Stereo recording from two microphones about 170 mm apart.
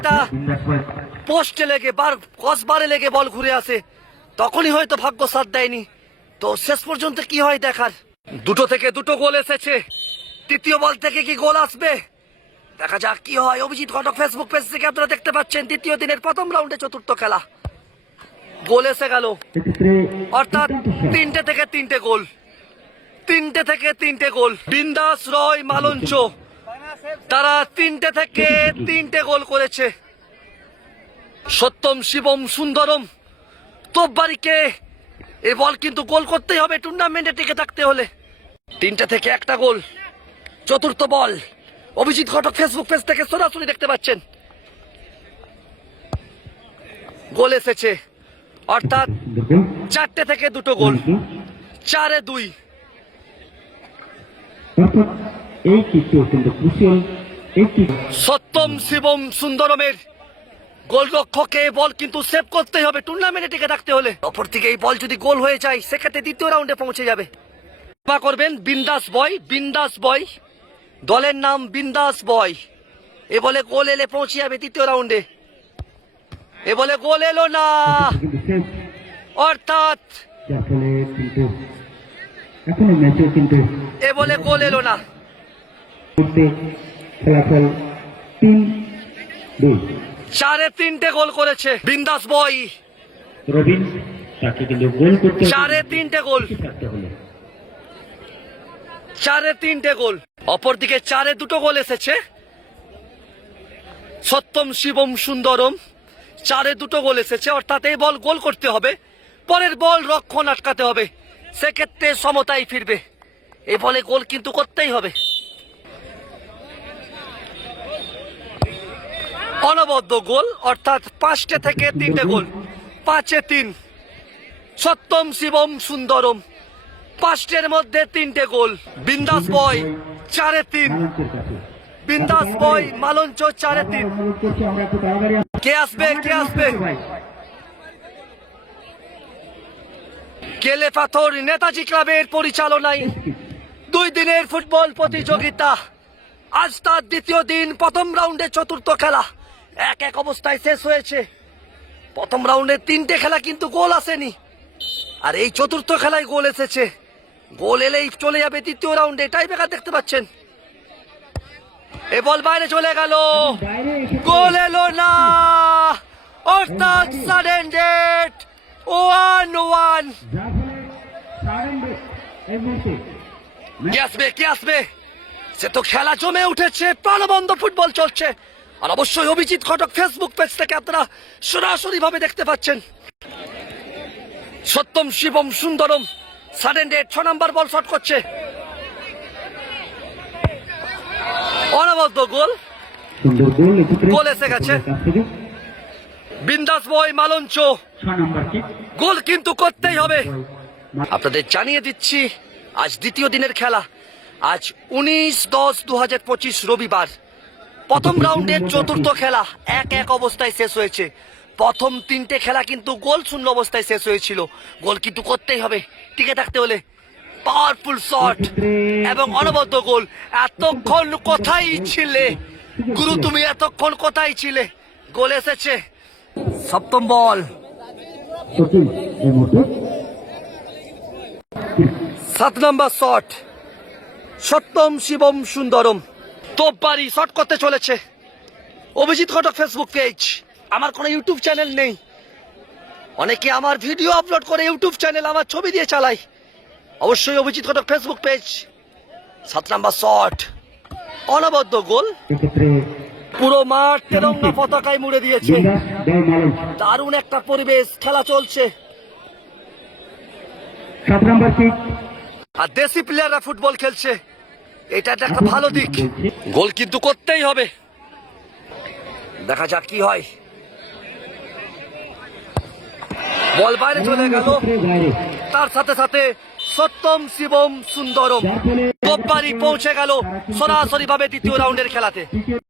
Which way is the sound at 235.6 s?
Centre (ahead or behind).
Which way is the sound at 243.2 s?
Centre (ahead or behind).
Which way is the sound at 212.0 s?
5° right (ahead or behind).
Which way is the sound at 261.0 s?
Centre (ahead or behind).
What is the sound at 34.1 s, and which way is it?
Speech, 10° left (ahead or behind).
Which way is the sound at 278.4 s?
50° right (ahead or behind).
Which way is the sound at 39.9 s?
90° left.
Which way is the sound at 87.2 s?
60° right (ahead or behind).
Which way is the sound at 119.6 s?
Centre (ahead or behind).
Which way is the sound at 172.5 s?
40° right (ahead or behind).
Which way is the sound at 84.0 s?
10° left (ahead or behind).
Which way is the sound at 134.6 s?
40° right (ahead or behind).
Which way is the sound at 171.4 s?
30° right (ahead or behind).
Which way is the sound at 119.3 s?
10° left (ahead or behind).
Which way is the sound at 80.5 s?
50° right (ahead or behind).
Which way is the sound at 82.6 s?
45° right (ahead or behind).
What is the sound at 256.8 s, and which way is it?
A man's voice, 25° right (ahead or behind).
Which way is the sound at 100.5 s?
5° left (ahead or behind).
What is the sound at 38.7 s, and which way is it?
Speech, 5° right (ahead or behind).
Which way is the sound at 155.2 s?
5° right (ahead or behind).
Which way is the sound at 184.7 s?
5° right (ahead or behind).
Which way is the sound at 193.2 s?
35° right (ahead or behind).